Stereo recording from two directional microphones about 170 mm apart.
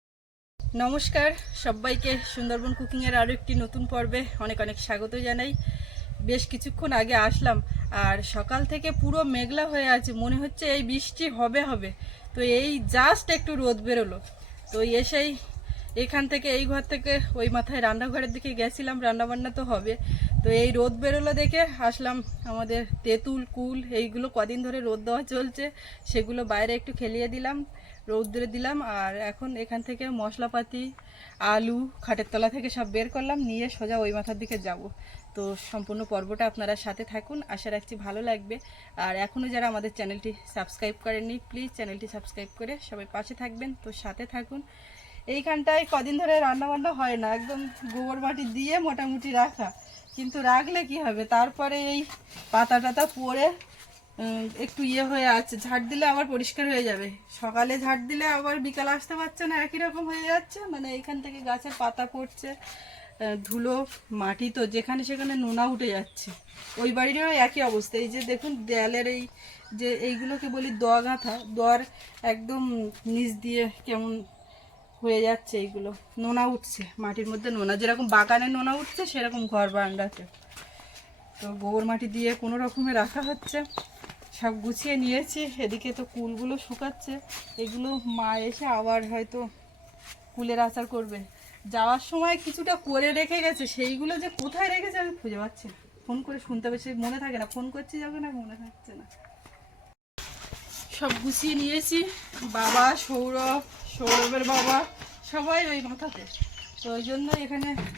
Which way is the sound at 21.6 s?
5° right (ahead or behind).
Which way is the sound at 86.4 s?
5° right (ahead or behind).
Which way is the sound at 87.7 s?
15° right (ahead or behind).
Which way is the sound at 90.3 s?
5° right (ahead or behind).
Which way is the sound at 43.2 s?
5° right (ahead or behind).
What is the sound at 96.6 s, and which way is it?
Speech, centre (ahead or behind).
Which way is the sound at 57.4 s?
15° left (ahead or behind).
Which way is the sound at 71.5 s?
20° left (ahead or behind).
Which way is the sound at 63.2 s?
10° right (ahead or behind).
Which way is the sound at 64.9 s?
10° right (ahead or behind).